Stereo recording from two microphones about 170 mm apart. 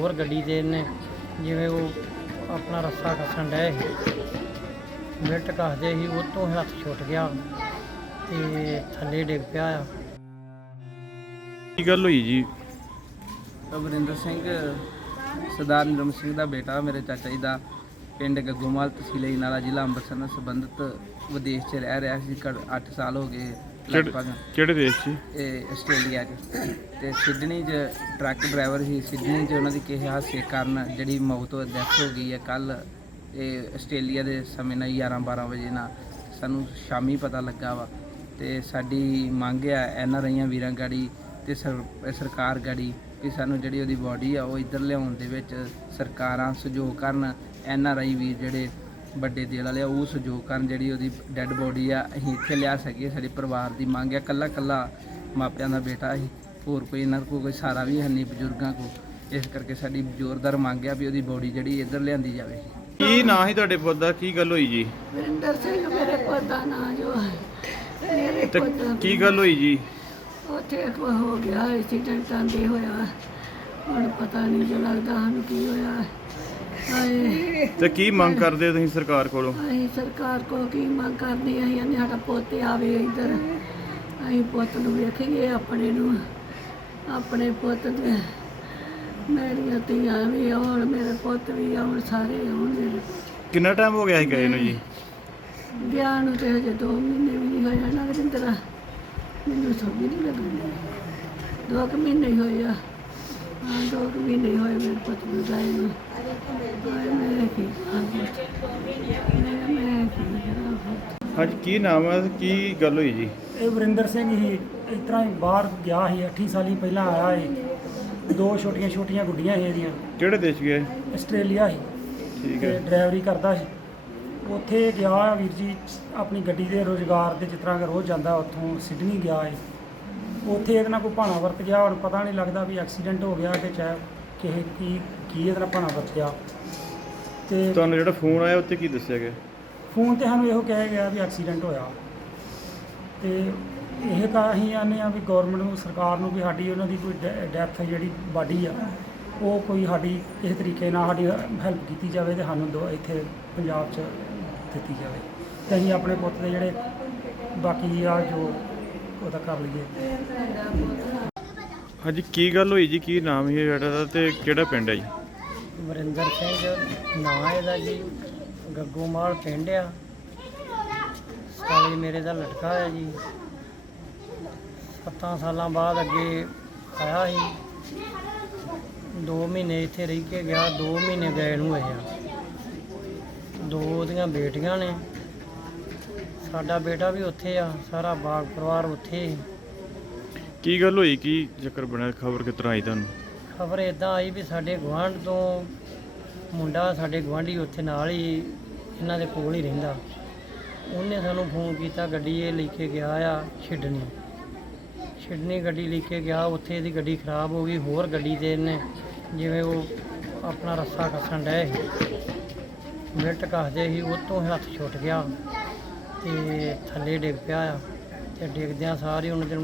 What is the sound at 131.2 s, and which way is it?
Speech, 5° left (ahead or behind).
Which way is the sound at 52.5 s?
Centre (ahead or behind).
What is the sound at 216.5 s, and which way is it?
Speech, centre (ahead or behind).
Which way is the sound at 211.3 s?
Centre (ahead or behind).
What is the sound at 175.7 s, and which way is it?
Speech, centre (ahead or behind).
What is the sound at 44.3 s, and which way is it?
Speech, centre (ahead or behind).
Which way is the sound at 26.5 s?
30° left (ahead or behind).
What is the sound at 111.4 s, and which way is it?
Speech, centre (ahead or behind).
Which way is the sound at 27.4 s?
Centre (ahead or behind).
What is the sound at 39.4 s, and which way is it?
A man's voice, centre (ahead or behind).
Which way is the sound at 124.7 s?
10° left (ahead or behind).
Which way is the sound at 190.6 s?
Centre (ahead or behind).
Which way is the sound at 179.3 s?
Centre (ahead or behind).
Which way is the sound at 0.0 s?
Centre (ahead or behind).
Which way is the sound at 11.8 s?
5° left (ahead or behind).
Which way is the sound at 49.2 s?
Centre (ahead or behind).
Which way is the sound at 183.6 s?
Centre (ahead or behind).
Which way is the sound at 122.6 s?
Centre (ahead or behind).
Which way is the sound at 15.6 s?
5° left (ahead or behind).